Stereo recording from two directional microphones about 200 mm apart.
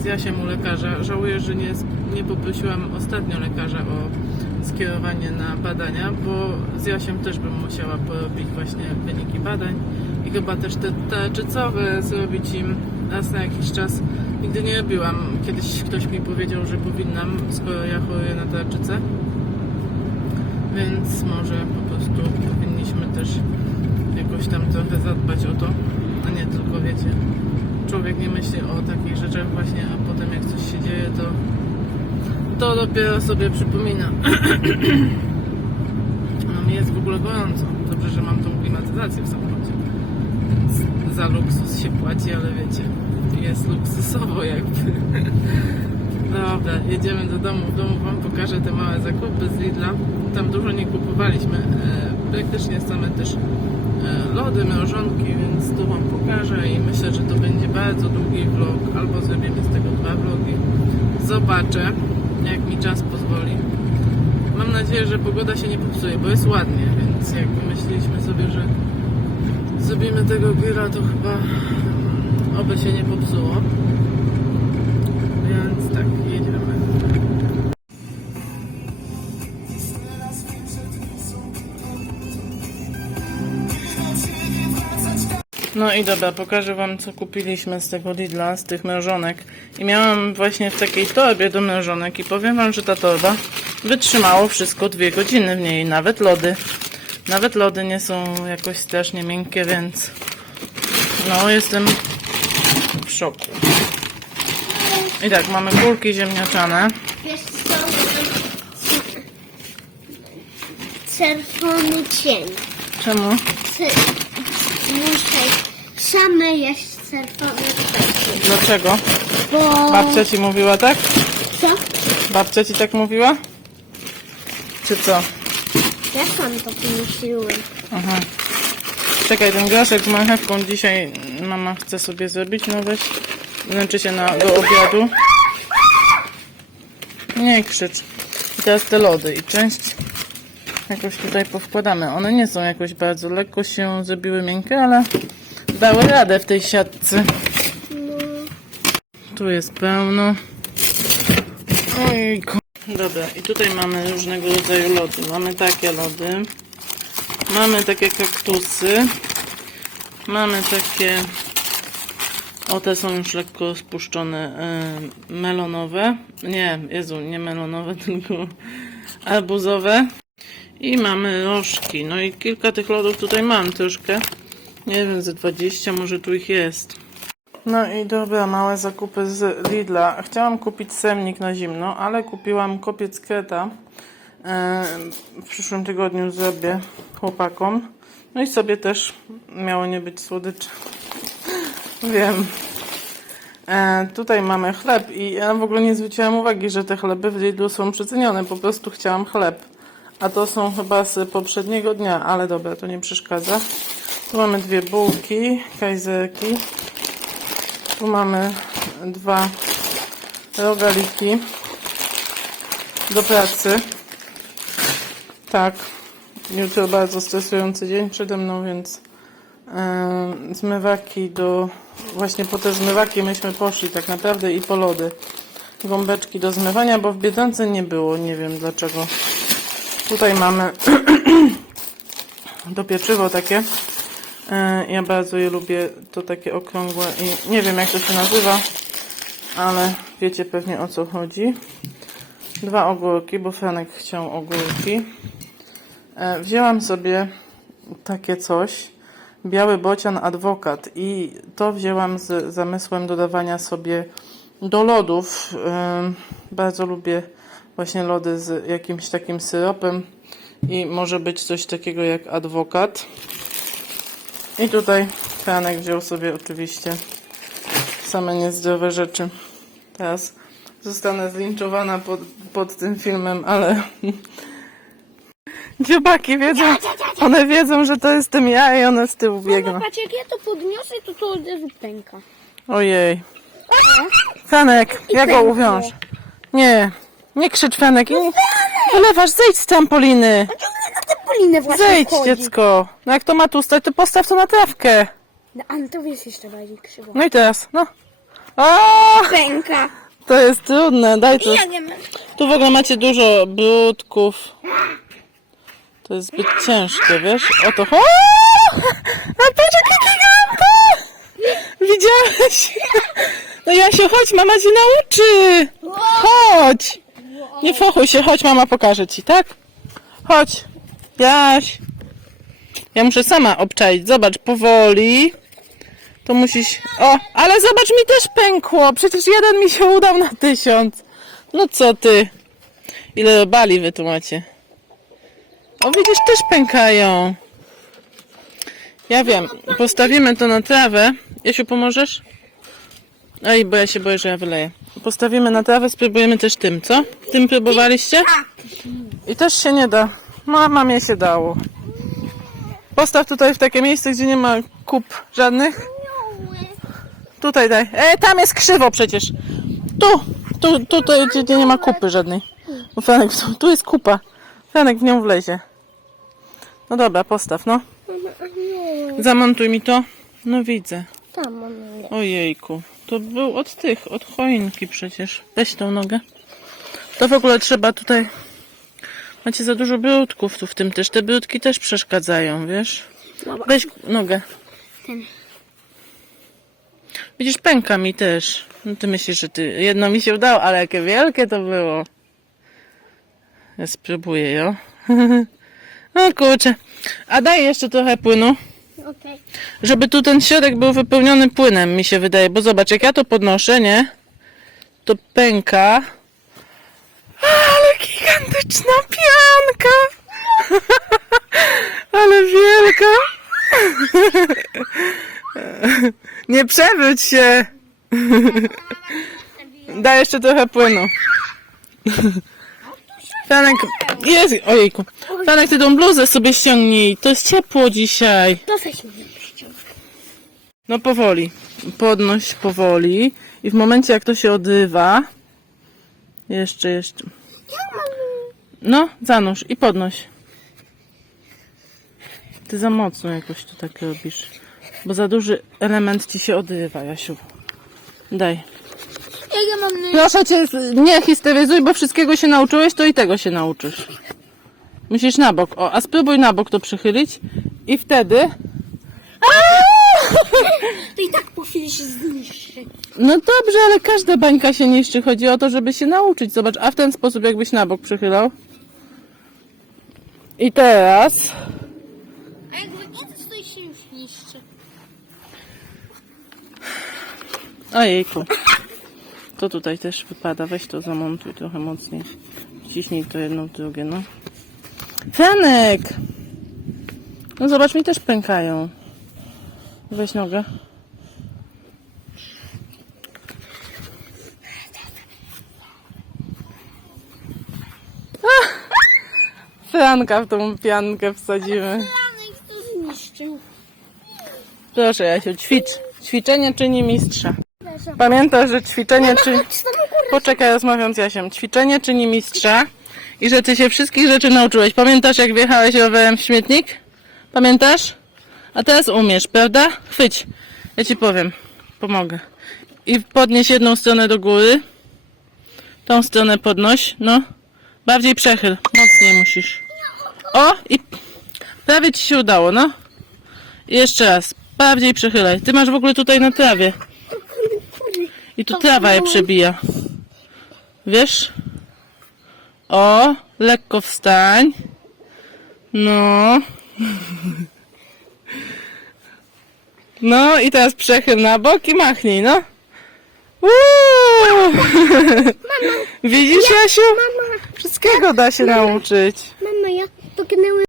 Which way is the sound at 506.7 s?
Centre (ahead or behind).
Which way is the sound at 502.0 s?
25° right (ahead or behind).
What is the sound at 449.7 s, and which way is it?
Speech, 15° right (ahead or behind).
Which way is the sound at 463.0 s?
15° right (ahead or behind).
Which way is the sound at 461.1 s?
35° right (ahead or behind).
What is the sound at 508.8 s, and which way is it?
Speech, 15° left (ahead or behind).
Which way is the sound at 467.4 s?
20° right (ahead or behind).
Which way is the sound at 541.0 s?
30° left (ahead or behind).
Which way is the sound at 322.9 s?
25° left (ahead or behind).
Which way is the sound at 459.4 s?
5° right (ahead or behind).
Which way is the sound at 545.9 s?
40° left (ahead or behind).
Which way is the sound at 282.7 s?
25° left (ahead or behind).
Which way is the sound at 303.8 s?
30° left (ahead or behind).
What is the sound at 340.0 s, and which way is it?
Speech, 15° left (ahead or behind).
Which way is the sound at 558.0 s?
15° left (ahead or behind).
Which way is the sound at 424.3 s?
25° left (ahead or behind).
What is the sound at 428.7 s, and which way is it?
Speech, 45° left (ahead or behind).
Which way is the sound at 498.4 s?
Centre (ahead or behind).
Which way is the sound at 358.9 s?
25° left (ahead or behind).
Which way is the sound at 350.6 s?
10° left (ahead or behind).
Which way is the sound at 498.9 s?
15° right (ahead or behind).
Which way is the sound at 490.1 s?
20° left (ahead or behind).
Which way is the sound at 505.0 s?
5° left (ahead or behind).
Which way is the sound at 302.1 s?
30° left (ahead or behind).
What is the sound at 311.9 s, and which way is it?
Speech, 25° left (ahead or behind).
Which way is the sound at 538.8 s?
30° left (ahead or behind).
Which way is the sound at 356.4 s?
30° right (ahead or behind).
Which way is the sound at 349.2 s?
15° left (ahead or behind).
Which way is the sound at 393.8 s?
Centre (ahead or behind).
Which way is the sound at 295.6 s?
50° left (ahead or behind).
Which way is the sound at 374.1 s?
Centre (ahead or behind).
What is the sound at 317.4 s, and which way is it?
Speech, 30° left (ahead or behind).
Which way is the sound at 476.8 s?
Centre (ahead or behind).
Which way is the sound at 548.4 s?
25° left (ahead or behind).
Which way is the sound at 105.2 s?
5° left (ahead or behind).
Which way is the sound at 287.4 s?
25° left (ahead or behind).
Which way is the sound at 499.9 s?
5° right (ahead or behind).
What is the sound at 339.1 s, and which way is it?
Speech, 20° left (ahead or behind).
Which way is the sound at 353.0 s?
15° left (ahead or behind).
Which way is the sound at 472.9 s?
25° right (ahead or behind).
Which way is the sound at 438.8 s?
5° left (ahead or behind).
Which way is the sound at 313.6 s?
30° left (ahead or behind).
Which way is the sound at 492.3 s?
40° right (ahead or behind).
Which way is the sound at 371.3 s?
30° right (ahead or behind).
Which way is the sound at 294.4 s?
20° left (ahead or behind).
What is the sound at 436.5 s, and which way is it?
Speech, 10° left (ahead or behind).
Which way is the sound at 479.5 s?
5° left (ahead or behind).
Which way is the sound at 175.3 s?
10° right (ahead or behind).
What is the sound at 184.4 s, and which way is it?
Speech, 15° left (ahead or behind).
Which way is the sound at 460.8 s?
10° right (ahead or behind).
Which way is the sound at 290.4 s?
45° left (ahead or behind).